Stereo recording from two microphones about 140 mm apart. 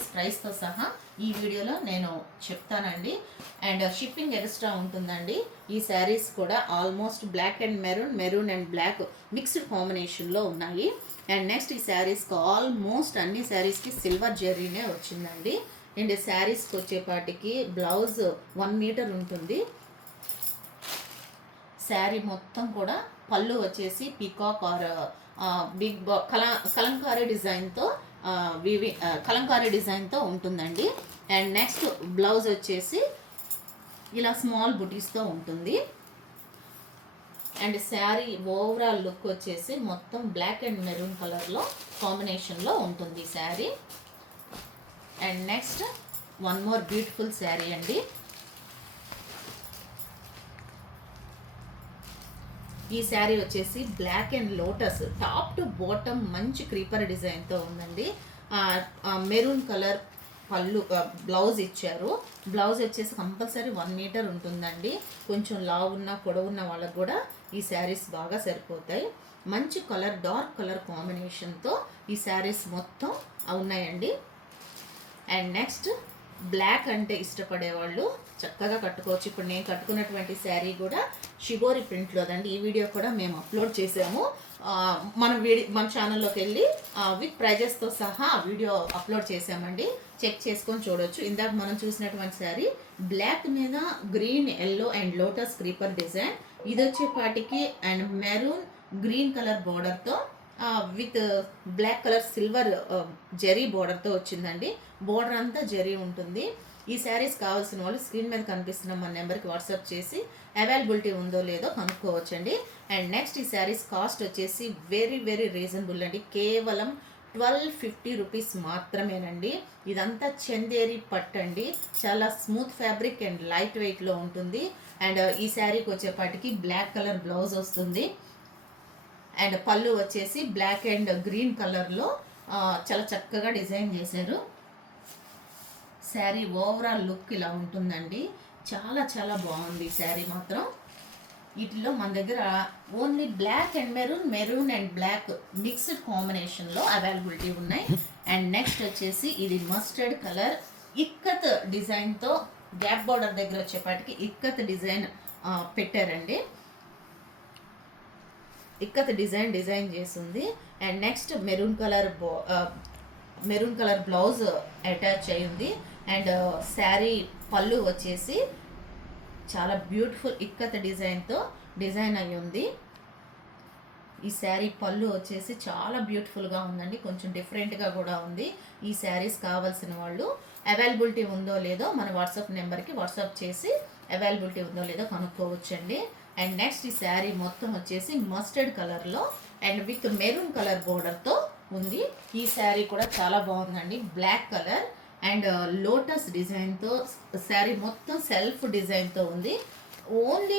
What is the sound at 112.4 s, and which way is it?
A woman's voice, 65° right (ahead or behind).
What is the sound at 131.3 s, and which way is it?
A woman's voice, 90° right.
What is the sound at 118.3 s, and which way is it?
Speech, 60° right (ahead or behind).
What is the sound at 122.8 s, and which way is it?
A woman's voice, 70° right (ahead or behind).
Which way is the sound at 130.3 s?
75° right (ahead or behind).